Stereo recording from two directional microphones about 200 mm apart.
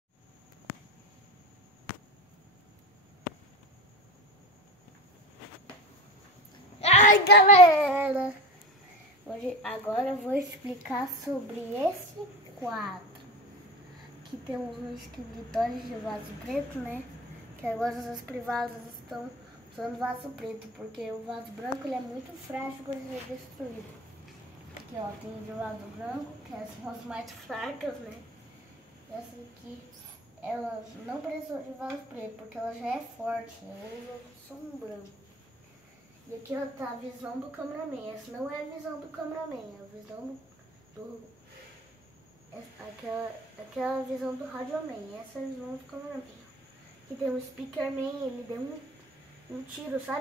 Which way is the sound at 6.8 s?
35° left (ahead or behind).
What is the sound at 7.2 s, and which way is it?
A child's voice, 50° left (ahead or behind).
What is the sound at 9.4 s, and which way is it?
A woman's voice, 5° left (ahead or behind).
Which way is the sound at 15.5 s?
Centre (ahead or behind).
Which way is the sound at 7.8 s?
10° right (ahead or behind).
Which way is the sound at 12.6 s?
Centre (ahead or behind).